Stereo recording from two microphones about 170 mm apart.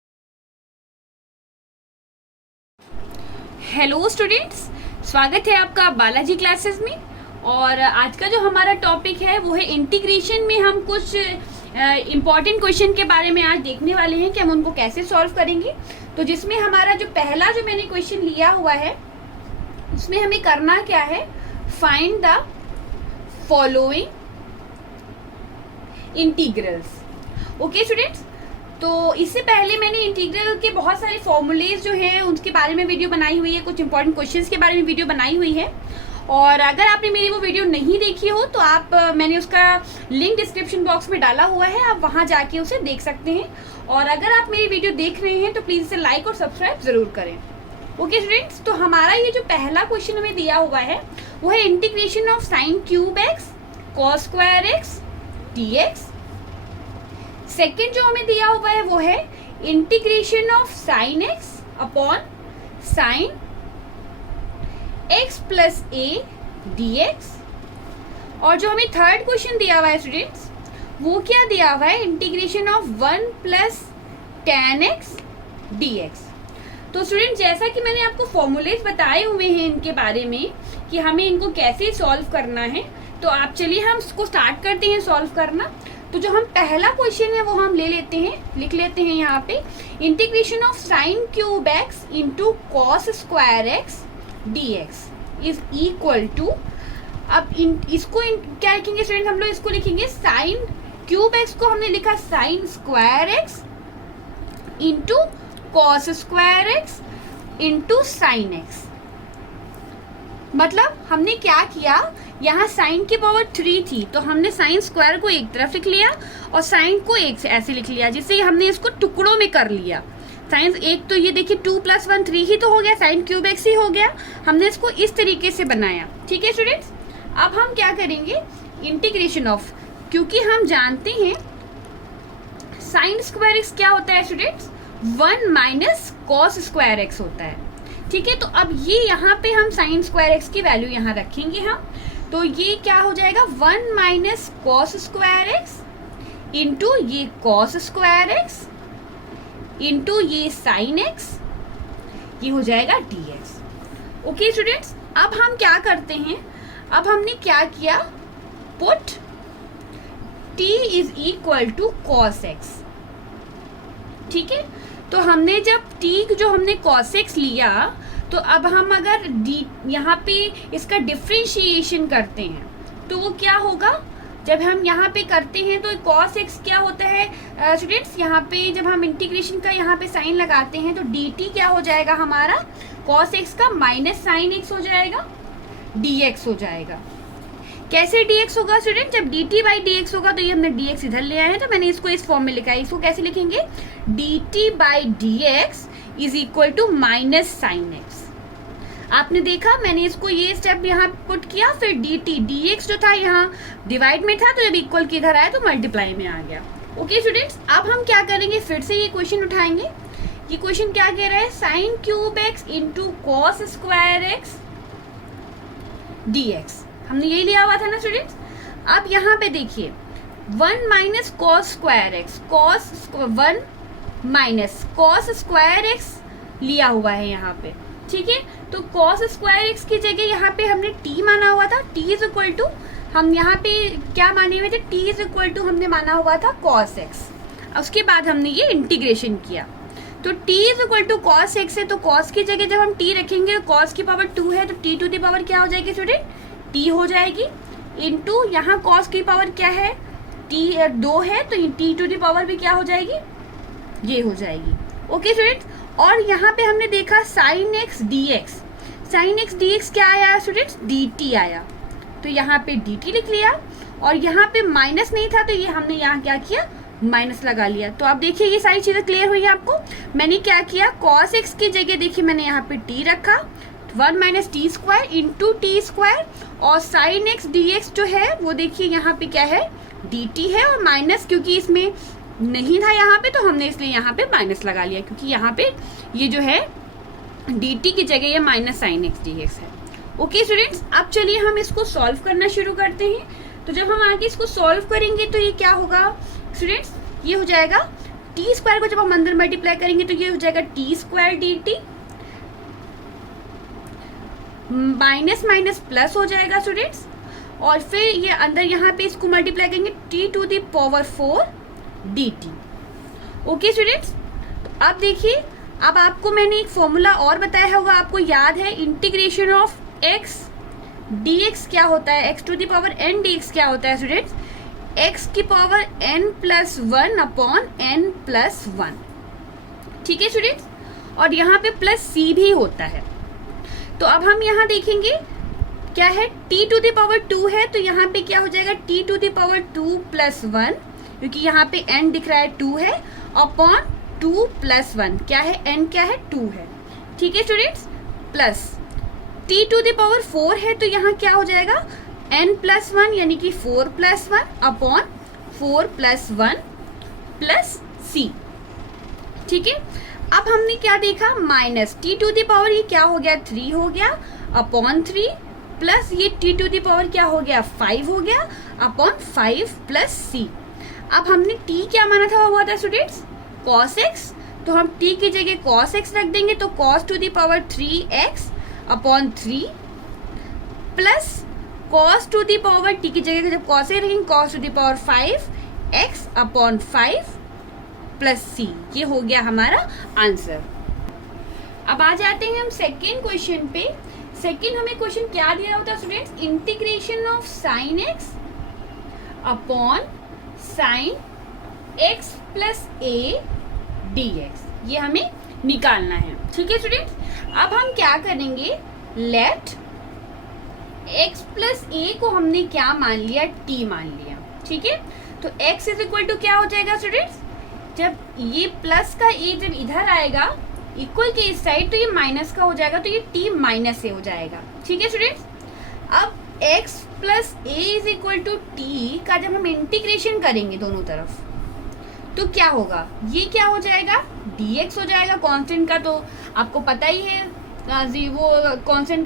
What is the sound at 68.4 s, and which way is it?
A woman's voice, 65° right (ahead or behind).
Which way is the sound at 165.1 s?
70° right (ahead or behind).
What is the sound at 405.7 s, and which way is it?
A woman's voice, 75° right (ahead or behind).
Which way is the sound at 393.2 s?
65° right (ahead or behind).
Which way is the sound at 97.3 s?
70° right (ahead or behind).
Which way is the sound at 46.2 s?
70° right (ahead or behind).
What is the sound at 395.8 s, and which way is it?
A woman's voice, 65° right (ahead or behind).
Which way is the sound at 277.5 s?
70° right (ahead or behind).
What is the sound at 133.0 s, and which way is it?
A woman's voice, 70° right (ahead or behind).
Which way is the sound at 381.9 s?
65° right (ahead or behind).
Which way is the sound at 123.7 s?
90° right.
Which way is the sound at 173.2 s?
70° right (ahead or behind).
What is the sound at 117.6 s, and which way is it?
A woman's voice, 70° right (ahead or behind).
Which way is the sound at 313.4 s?
70° right (ahead or behind).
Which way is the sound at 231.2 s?
75° right (ahead or behind).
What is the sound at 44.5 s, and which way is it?
A woman's voice, 70° right (ahead or behind).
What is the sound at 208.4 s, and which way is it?
A woman's voice, 70° right (ahead or behind).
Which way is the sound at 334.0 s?
70° right (ahead or behind).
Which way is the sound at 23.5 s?
65° right (ahead or behind).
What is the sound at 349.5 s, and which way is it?
A woman's voice, 70° right (ahead or behind).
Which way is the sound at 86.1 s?
60° right (ahead or behind).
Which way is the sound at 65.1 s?
70° right (ahead or behind).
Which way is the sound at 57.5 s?
70° right (ahead or behind).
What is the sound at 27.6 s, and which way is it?
A woman's voice, 65° right (ahead or behind).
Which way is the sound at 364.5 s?
70° right (ahead or behind).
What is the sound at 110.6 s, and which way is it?
A woman's voice, 70° right (ahead or behind).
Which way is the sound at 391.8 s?
70° right (ahead or behind).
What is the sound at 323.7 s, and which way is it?
A woman's voice, 70° right (ahead or behind).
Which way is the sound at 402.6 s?
70° right (ahead or behind).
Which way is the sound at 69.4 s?
70° right (ahead or behind).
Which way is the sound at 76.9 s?
75° right (ahead or behind).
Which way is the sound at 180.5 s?
70° right (ahead or behind).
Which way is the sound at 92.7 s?
70° right (ahead or behind).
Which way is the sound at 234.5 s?
65° right (ahead or behind).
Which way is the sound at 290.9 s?
75° right (ahead or behind).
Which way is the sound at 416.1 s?
70° right (ahead or behind).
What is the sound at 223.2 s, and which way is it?
A woman's voice, 70° right (ahead or behind).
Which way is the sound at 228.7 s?
70° right (ahead or behind).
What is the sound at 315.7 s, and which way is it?
A woman's voice, 70° right (ahead or behind).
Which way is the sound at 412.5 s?
70° right (ahead or behind).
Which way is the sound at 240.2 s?
70° right (ahead or behind).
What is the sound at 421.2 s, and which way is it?
A woman's voice, 75° right (ahead or behind).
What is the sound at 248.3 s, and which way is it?
A woman's voice, 70° right (ahead or behind).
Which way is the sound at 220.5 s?
70° right (ahead or behind).